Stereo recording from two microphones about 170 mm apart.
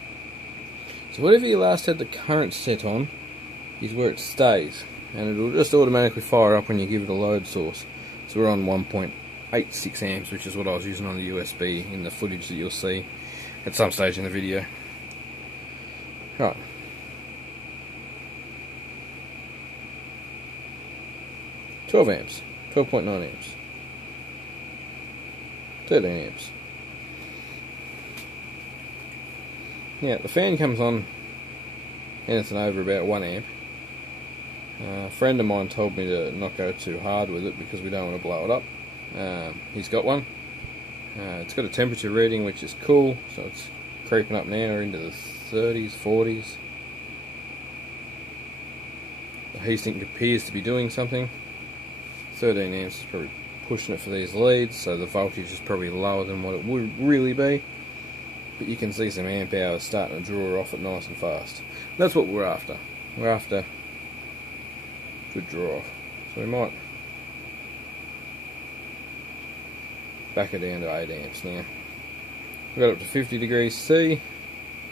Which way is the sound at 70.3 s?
25° right (ahead or behind).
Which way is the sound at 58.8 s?
25° right (ahead or behind).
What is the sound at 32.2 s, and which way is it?
Speech, 25° right (ahead or behind).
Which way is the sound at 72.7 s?
20° right (ahead or behind).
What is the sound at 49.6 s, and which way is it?
Speech, 20° right (ahead or behind).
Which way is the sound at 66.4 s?
20° right (ahead or behind).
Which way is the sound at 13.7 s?
10° right (ahead or behind).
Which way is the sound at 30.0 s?
25° right (ahead or behind).